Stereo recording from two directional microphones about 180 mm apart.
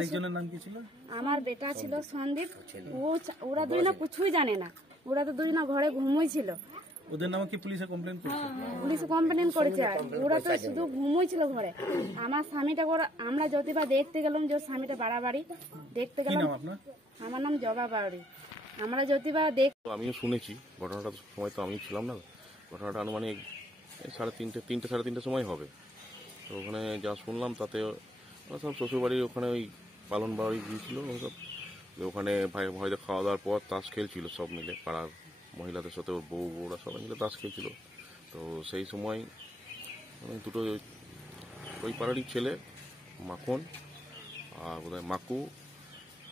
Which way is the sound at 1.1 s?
30° right (ahead or behind).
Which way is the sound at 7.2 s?
90° right.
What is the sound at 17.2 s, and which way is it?
A woman's voice, 30° right (ahead or behind).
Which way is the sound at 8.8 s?
25° right (ahead or behind).